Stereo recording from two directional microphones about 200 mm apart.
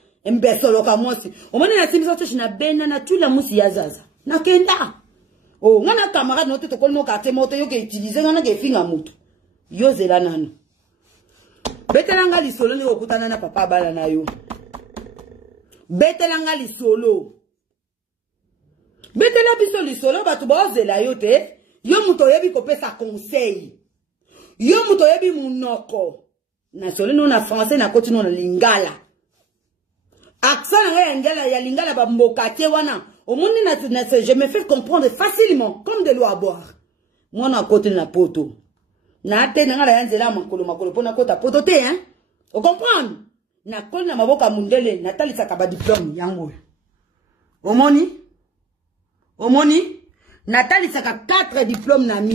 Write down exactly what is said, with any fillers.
Embesolo kamosi. Omone na timisa to shina bena na tula musi yazaza. Na kenda. Oh, ngana camarade no to kol no kate moto yo ke utiliser ngana ke finga mutu. Yo zela nano. Betelanga lisolo ni okutana na papa bala na yo. Betelanga lisolo. Betela biso lisolo batu ba zela yo te. Yo muto yebi kopesa conseil. Yo muto yebi munoko. Na solo no na français na koti no na lingala. Aksa na ngala ya lingala ba mbokate wana. Au monde, je me fais comprendre facilement, comme de l'eau à boire. Moi, on a côté na poto. Na te na ngala yanzela makolo makolo pona kota poto te hein. Vous comprenez? Na kol na maboka mundele na talisa ka ba diplôme yango. Omoni? Omoni? Na talisa ka quatre diplômes na mi.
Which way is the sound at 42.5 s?
30° left (ahead or behind).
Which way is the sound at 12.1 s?
15° left (ahead or behind).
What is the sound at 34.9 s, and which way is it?
Speech, 10° left (ahead or behind).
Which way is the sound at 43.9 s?
10° left (ahead or behind).